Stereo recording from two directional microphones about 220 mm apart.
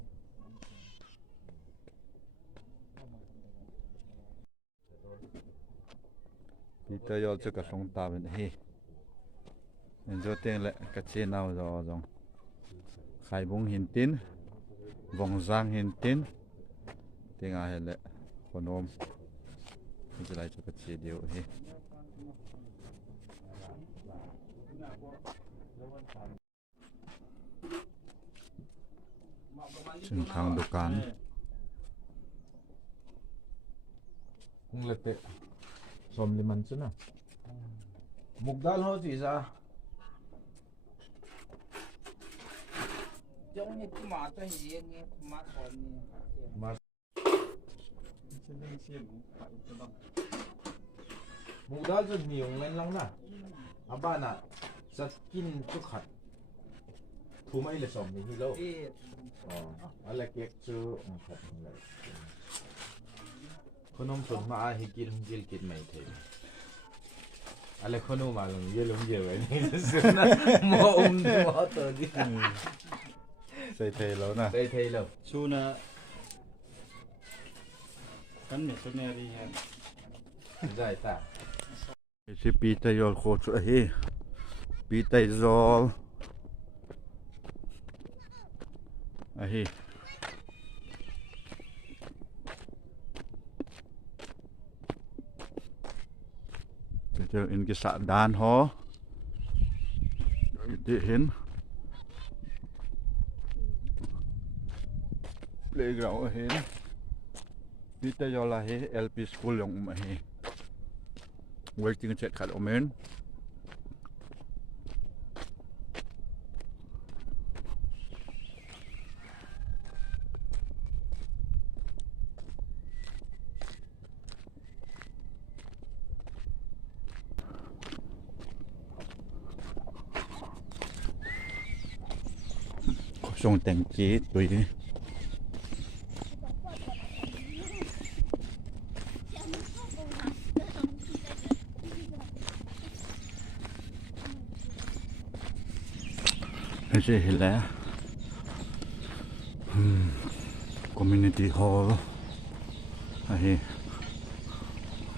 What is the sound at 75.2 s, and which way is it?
Speech, 25° right (ahead or behind).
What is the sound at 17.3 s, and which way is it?
Speech, centre (ahead or behind).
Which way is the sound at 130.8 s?
25° right (ahead or behind).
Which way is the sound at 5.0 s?
40° left (ahead or behind).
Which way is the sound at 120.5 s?
10° right (ahead or behind).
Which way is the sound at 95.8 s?
15° right (ahead or behind).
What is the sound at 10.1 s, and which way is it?
Speech, centre (ahead or behind).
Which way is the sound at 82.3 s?
5° left (ahead or behind).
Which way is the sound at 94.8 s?
5° right (ahead or behind).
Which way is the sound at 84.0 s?
Centre (ahead or behind).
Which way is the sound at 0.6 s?
35° left (ahead or behind).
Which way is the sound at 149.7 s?
10° left (ahead or behind).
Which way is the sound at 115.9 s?
5° right (ahead or behind).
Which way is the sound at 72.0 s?
10° left (ahead or behind).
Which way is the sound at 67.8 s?
10° left (ahead or behind).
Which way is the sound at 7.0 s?
5° right (ahead or behind).